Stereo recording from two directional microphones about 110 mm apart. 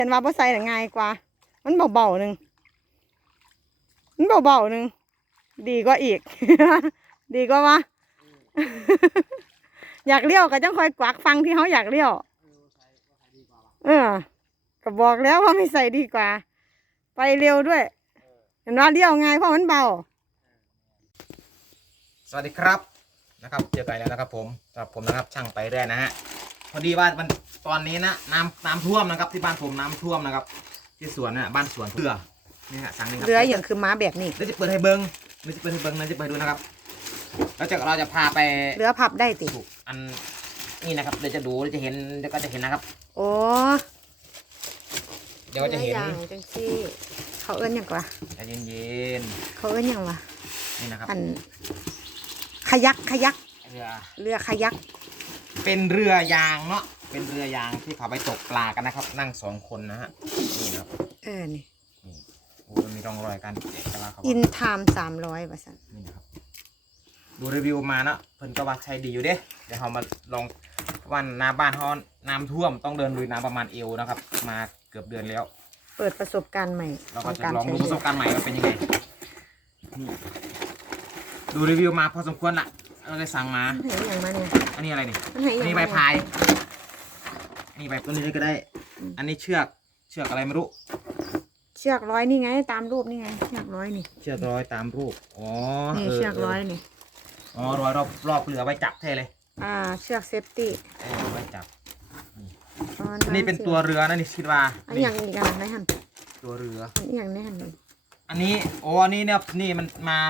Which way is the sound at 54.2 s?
20° right (ahead or behind).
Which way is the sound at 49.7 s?
30° right (ahead or behind).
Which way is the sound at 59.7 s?
5° right (ahead or behind).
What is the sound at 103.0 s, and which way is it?
Speech, 15° right (ahead or behind).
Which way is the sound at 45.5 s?
75° right (ahead or behind).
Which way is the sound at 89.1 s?
5° right (ahead or behind).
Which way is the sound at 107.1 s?
30° right (ahead or behind).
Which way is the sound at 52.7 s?
25° right (ahead or behind).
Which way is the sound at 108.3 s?
10° left (ahead or behind).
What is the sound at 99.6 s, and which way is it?
Speech, 20° right (ahead or behind).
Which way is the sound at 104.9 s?
30° right (ahead or behind).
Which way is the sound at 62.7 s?
Centre (ahead or behind).